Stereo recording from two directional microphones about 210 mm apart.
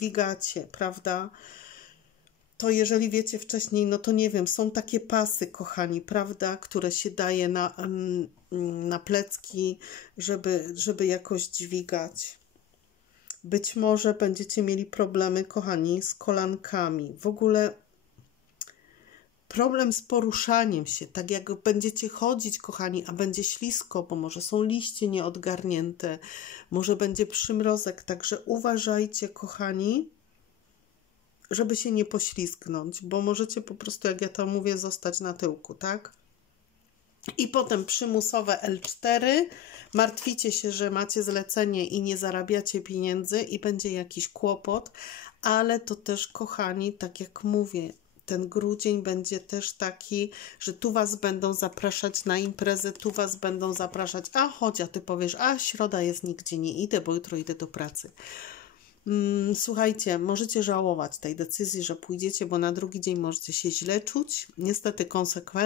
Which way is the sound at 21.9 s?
40° left (ahead or behind).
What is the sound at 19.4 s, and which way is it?
Speech, 40° left (ahead or behind).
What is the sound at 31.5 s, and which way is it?
Speech, 40° left (ahead or behind).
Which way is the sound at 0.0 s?
35° left (ahead or behind).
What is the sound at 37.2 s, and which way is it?
Speech, 45° left (ahead or behind).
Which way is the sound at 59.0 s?
45° left (ahead or behind).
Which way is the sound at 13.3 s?
40° left (ahead or behind).